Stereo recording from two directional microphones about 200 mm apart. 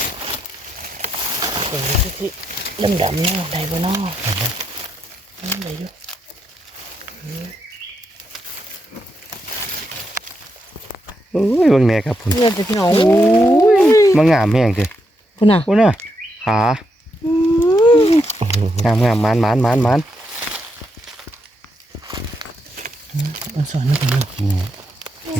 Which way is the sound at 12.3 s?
20° left (ahead or behind).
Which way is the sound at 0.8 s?
40° right (ahead or behind).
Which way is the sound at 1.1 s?
20° right (ahead or behind).